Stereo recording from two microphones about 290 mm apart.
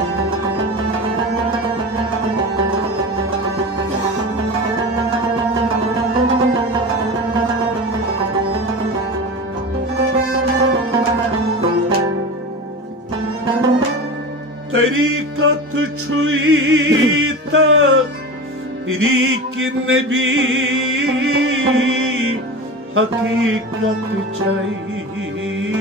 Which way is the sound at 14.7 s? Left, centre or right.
Right.